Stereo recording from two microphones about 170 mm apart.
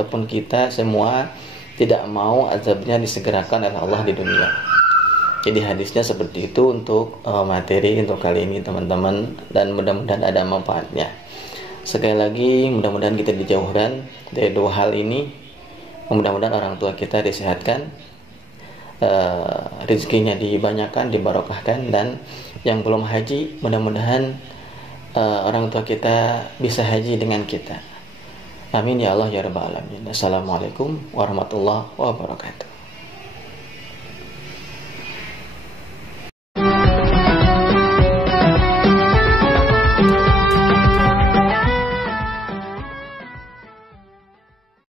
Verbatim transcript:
ataupun kita semua tidak mau azabnya disegerakan oleh Allah di dunia. Jadi hadisnya seperti itu untuk uh, materi untuk kali ini teman-teman, dan mudah-mudahan ada manfaatnya. Sekali lagi mudah-mudahan kita dijauhkan dari dua hal ini. Mudah-mudahan orang tua kita disehatkan, uh, rezekinya dibanyakkan, dibarokahkan, dan yang belum haji mudah-mudahan uh, orang tua kita bisa haji dengan kita. Amin ya Allah ya Rabbal Alamin. Assalamualaikum warahmatullahi wabarakatuh.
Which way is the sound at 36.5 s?
Centre (ahead or behind).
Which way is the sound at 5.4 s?
30° left (ahead or behind).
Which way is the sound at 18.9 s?
30° left (ahead or behind).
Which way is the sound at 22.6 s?
30° left (ahead or behind).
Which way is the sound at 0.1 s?
30° left (ahead or behind).